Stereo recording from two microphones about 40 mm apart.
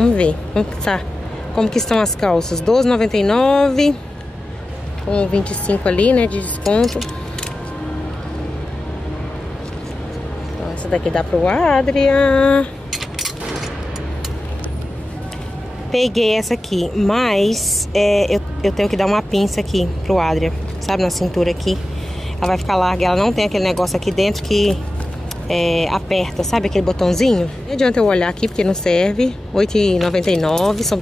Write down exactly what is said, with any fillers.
Vamos ver como que tá, como que estão as calças. doze reais e noventa e nove centavos. Com vinte e cinco ali, né, de desconto. Então, essa daqui dá pro Adrian. Peguei essa aqui, mas é, eu, eu tenho que dar uma pinça aqui pro Adrian, sabe, na cintura aqui. Ela vai ficar larga, ela não tem aquele negócio aqui dentro que é, aperta, sabe, aquele botãozinho. Não adianta eu olhar aqui porque não serve. oito reais e noventa e nove centavos, são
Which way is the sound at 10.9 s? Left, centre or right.
Centre.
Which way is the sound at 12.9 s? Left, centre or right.
Centre.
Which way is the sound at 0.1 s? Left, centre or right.
Left.